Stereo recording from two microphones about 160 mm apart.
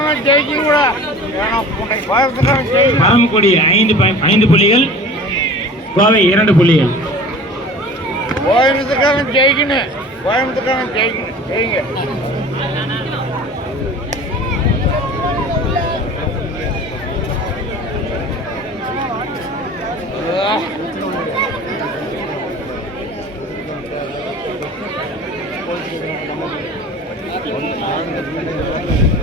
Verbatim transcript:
பரமக்குடி ஐந்து ஐந்து புள்ளிகள், கோவை இரண்டு புள்ளிகள். கோயம்புத்தூர்காரன் ஜெயிக்கணும், கோயம்புத்தூர்காரன் ஜெயிக்கணும், ஜெயிங்க.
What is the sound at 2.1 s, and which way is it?
Speech, 30° left (ahead or behind).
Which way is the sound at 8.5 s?
35° left (ahead or behind).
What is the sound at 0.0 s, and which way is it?
Speech, 30° left (ahead or behind).